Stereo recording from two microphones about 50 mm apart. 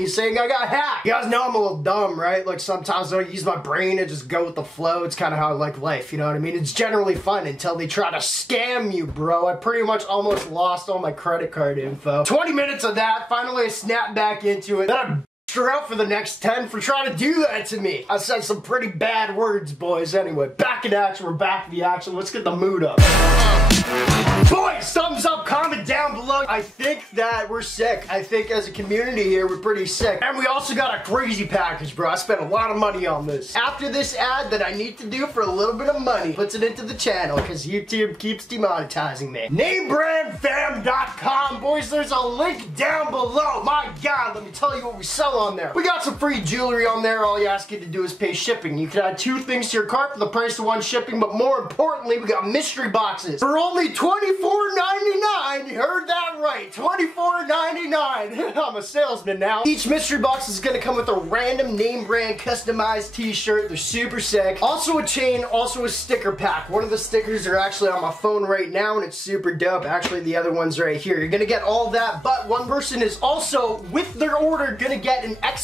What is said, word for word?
He's saying I got hacked. You guys know I'm a little dumb, right? Like sometimes I use my brain and just go with the flow. It's kind of how I like life, you know what I mean? It's generally fun until they try to scam you, bro. I pretty much almost lost all my credit card info. twenty minutes of that, finally I snapped back into it. Then I her out for the next ten for trying to do that to me. I said some pretty bad words, boys. Anyway, back in action. We're back in the action. Let's get the mood up. Boys, thumbs up, comment down below. I think that we're sick. I think as a community here, we're pretty sick. And we also got a crazy package, bro. I spent a lot of money on this. After this ad that I need to do for a little bit of money, puts it into the channel because YouTube keeps demonetizing me. name brand fam dot com, boys. There's a link down below. My God, let me tell you what we sell on there. We got some free jewelry on there. All you ask you to do is pay shipping. You can add two things to your cart for the price of one shipping, but more importantly, we got mystery boxes for only twenty-four ninety-nine. You heard that right, twenty-four ninety-nine. I'm a salesman now. Each mystery box is gonna come with a random name brand customized t-shirt. They're super sick. Also a chain, also a sticker pack. One of the stickers are actually on my phone right now and it's super dope. Actually, the other one's right here. You're gonna get all that, but one person is also, with their order, gonna get an extra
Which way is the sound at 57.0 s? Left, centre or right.
Centre.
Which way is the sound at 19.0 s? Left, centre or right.
Centre.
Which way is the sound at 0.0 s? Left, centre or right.
Centre.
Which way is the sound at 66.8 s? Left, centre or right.
Centre.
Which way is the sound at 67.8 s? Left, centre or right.
Centre.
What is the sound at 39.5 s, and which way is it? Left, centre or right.
Speech, centre.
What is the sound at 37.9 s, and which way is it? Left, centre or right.
Speech, centre.